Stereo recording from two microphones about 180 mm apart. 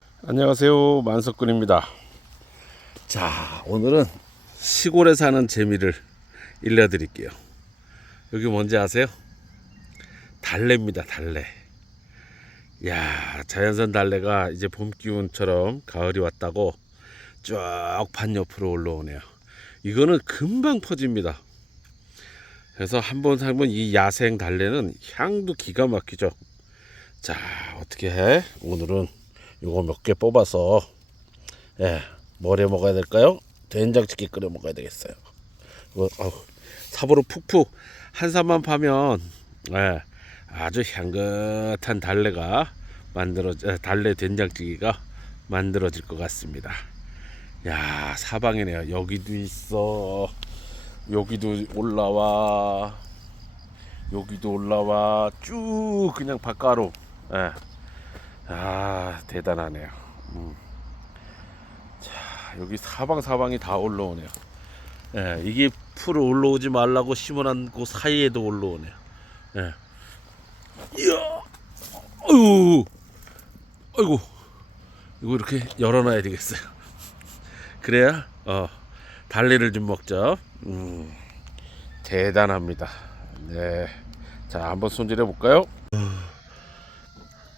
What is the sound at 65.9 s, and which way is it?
Speech, 15° left (ahead or behind).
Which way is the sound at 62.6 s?
10° left (ahead or behind).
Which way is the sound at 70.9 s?
10° left (ahead or behind).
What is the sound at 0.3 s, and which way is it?
Speech, 5° left (ahead or behind).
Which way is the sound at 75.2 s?
5° left (ahead or behind).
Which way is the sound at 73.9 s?
Centre (ahead or behind).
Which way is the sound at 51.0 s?
10° left (ahead or behind).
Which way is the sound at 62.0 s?
10° left (ahead or behind).